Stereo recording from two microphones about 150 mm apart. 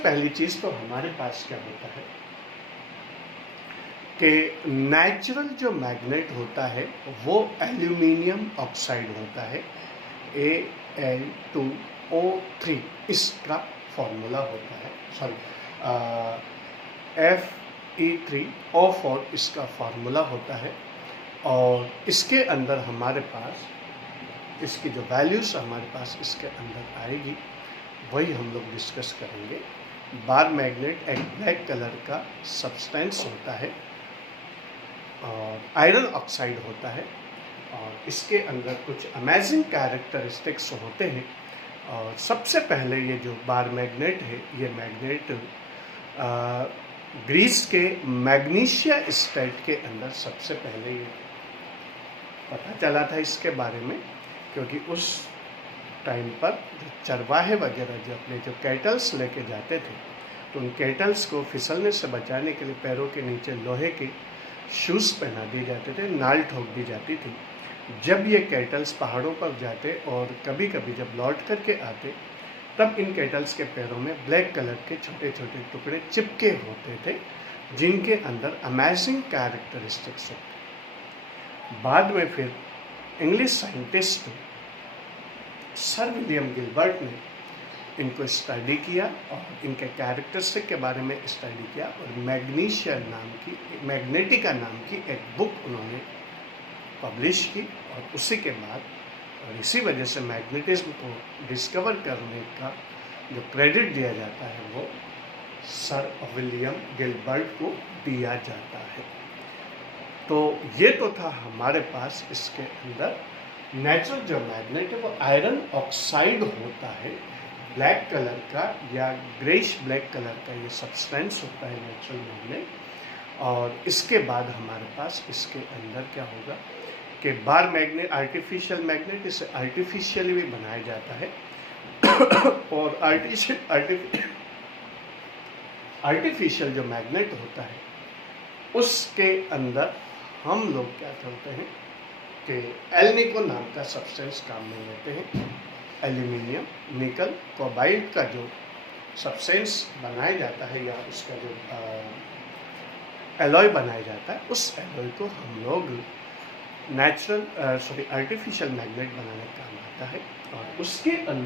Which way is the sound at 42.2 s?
20° right (ahead or behind).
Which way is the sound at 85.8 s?
20° right (ahead or behind).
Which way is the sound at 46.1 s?
20° right (ahead or behind).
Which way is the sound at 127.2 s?
20° right (ahead or behind).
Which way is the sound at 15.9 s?
25° right (ahead or behind).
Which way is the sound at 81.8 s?
15° right (ahead or behind).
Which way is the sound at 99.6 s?
20° right (ahead or behind).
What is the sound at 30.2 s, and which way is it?
A man's voice, 25° right (ahead or behind).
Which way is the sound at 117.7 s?
20° right (ahead or behind).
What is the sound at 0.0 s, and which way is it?
Speech, 25° right (ahead or behind).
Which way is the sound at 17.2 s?
20° right (ahead or behind).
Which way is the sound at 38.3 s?
20° right (ahead or behind).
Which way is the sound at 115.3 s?
35° right (ahead or behind).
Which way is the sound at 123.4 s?
20° right (ahead or behind).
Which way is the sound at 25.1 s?
25° right (ahead or behind).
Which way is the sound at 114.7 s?
35° right (ahead or behind).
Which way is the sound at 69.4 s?
25° right (ahead or behind).